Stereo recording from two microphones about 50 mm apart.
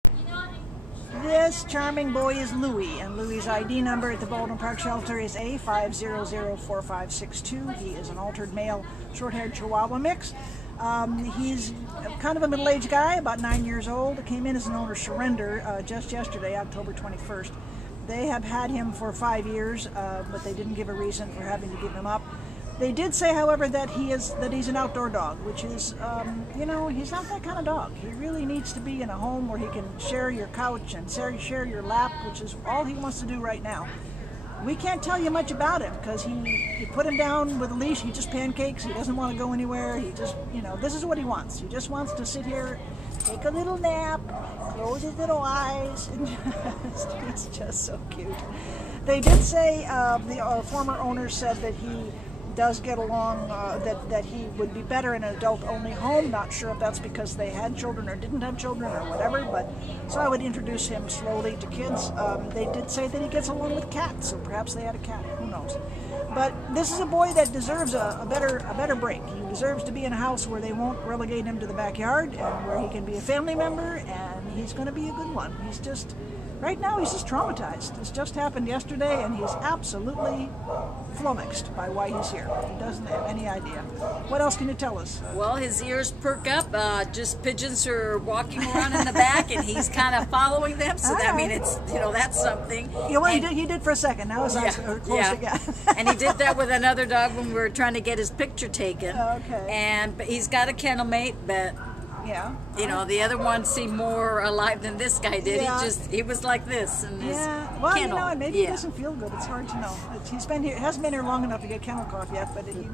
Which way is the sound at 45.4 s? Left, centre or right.
Right.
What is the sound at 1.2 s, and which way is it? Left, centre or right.
Speech, centre.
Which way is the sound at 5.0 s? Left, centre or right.
Centre.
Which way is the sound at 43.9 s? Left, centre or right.
Right.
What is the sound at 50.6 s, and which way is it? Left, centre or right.
Speech, centre.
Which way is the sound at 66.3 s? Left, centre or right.
Centre.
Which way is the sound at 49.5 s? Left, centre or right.
Right.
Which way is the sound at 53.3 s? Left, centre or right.
Centre.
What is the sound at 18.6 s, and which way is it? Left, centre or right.
Speech, centre.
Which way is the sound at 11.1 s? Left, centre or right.
Centre.